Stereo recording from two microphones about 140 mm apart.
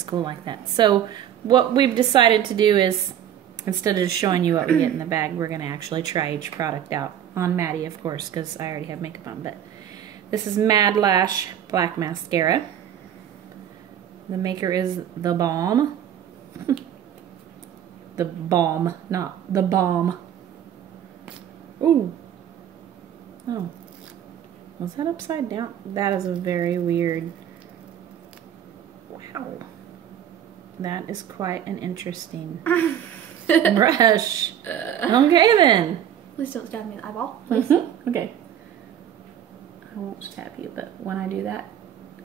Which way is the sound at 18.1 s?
25° right (ahead or behind).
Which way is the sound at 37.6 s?
15° right (ahead or behind).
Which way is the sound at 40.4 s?
10° right (ahead or behind).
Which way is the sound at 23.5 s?
30° right (ahead or behind).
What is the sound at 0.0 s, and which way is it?
Speech, 30° right (ahead or behind).